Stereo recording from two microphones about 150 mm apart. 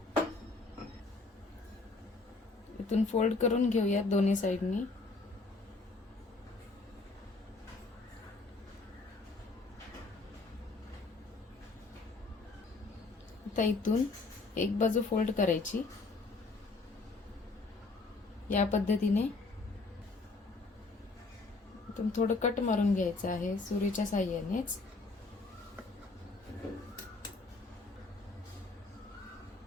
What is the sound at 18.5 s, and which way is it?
A woman's voice, 55° left (ahead or behind).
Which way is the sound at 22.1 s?
55° left (ahead or behind).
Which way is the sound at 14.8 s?
60° left (ahead or behind).